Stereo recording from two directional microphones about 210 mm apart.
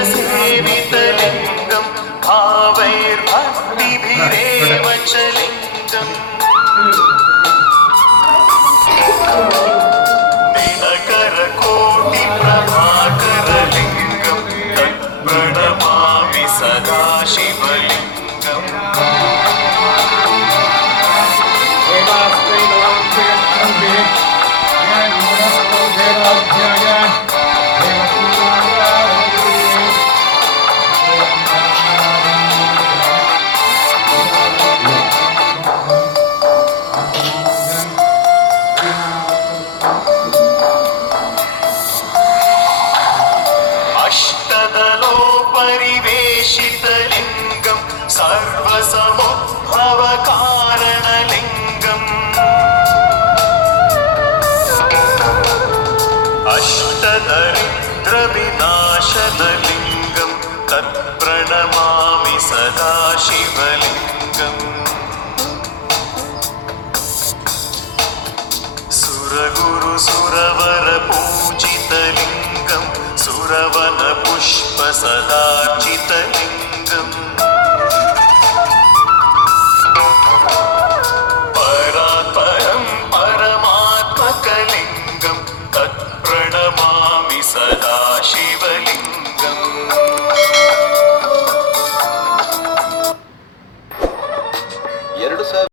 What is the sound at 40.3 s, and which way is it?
Music, 25° left (ahead or behind).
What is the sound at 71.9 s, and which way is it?
Music, 50° left (ahead or behind).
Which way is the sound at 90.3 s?
Centre (ahead or behind).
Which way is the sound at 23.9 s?
55° left (ahead or behind).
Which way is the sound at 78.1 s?
50° left (ahead or behind).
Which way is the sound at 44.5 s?
60° left (ahead or behind).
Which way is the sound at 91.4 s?
25° left (ahead or behind).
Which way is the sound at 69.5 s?
55° left (ahead or behind).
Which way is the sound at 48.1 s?
50° left (ahead or behind).